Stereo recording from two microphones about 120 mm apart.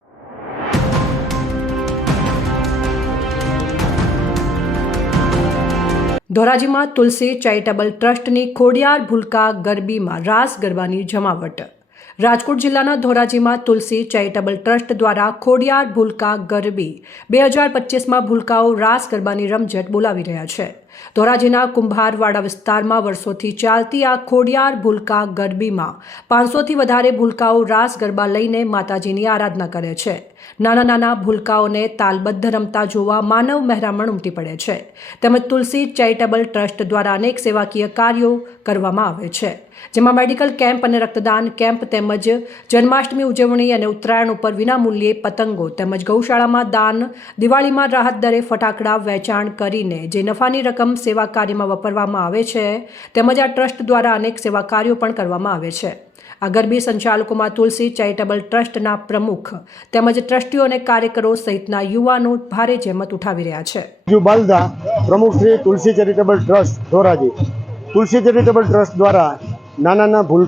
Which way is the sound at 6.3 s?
20° left (ahead or behind).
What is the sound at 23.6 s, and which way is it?
A woman's voice, 25° left (ahead or behind).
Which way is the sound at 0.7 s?
Centre (ahead or behind).